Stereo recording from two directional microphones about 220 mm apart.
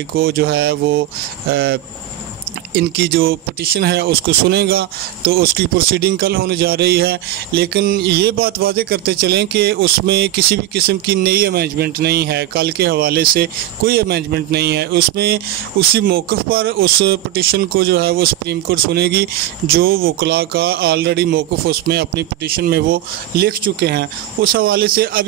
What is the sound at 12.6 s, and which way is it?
Speech, 45° right (ahead or behind).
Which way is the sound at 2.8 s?
45° right (ahead or behind).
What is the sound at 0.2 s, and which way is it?
A man's voice, 45° right (ahead or behind).